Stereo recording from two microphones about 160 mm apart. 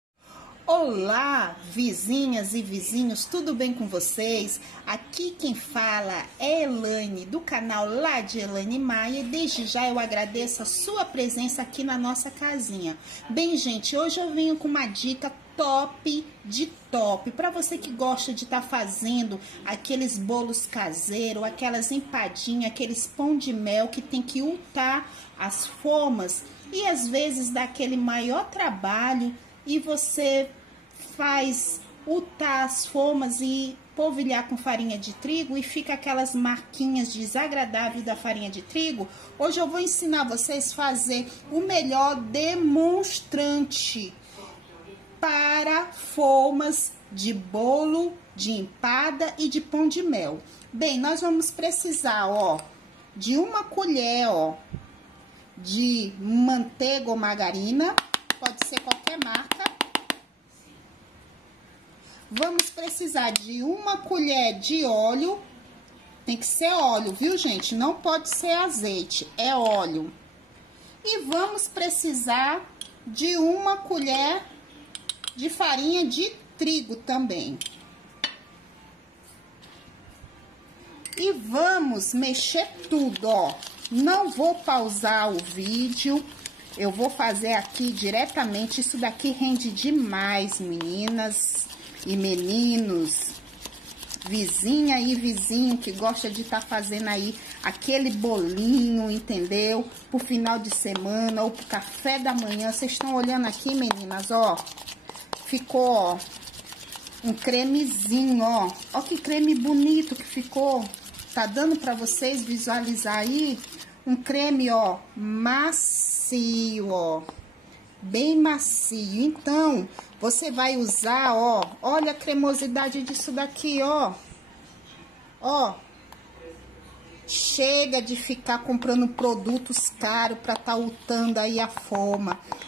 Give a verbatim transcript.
Olá, vizinhas e vizinhos, tudo bem com vocês? Aqui quem fala é Elaine, do canal lá de Elaine Maia, e desde já eu agradeço a sua presença aqui na nossa casinha. Bem, gente, hoje eu venho com uma dica top de top para você que gosta de estar tá fazendo aqueles bolos caseiros, aquelas empadinhas, aqueles pão de mel que tem que untar as formas e às vezes dá aquele maior trabalho e você faz untar as formas e polvilhar com farinha de trigo e fica aquelas marquinhas desagradáveis da farinha de trigo. Hoje eu vou ensinar vocês a fazer o melhor demonstrante para formas de bolo, de empada e de pão de mel. Bem, nós vamos precisar, ó, de uma colher, ó, de manteiga ou margarina, pode ser qualquer marca. Vamos precisar de uma colher de óleo, tem que ser óleo, viu, gente? Não pode ser azeite, é óleo. E vamos precisar de uma colher de farinha de trigo também. E vamos mexer tudo, ó. Não vou pausar o vídeo, eu vou fazer aqui diretamente. Isso daqui rende demais, meninas e meninos, vizinha e vizinho que gosta de estar tá fazendo aí aquele bolinho, entendeu? Pro final de semana ou pro café da manhã. Vocês estão olhando aqui, meninas, ó. Ficou, ó, um cremezinho, ó. Ó que creme bonito que ficou. Tá dando pra vocês visualizar aí? Um creme, ó, macio, ó. Bem macio. Então, você vai usar, ó. Olha a cremosidade disso daqui, ó. Ó. Chega de ficar comprando produtos caros pra tá untando aí a forma.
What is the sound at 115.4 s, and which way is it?
A woman's voice, 25° right (ahead or behind).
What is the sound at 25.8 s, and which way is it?
A woman's voice, 25° right (ahead or behind).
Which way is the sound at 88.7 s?
10° right (ahead or behind).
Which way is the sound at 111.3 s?
20° right (ahead or behind).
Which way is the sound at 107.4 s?
10° right (ahead or behind).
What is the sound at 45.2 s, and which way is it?
Child singing, 30° right (ahead or behind).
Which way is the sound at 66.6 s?
30° right (ahead or behind).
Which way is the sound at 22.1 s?
30° right (ahead or behind).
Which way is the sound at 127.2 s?
15° right (ahead or behind).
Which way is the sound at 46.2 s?
30° right (ahead or behind).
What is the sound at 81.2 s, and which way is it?
A woman's voice, 10° right (ahead or behind).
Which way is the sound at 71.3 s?
15° right (ahead or behind).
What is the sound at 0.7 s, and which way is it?
A woman's voice, 25° right (ahead or behind).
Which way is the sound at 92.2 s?
10° right (ahead or behind).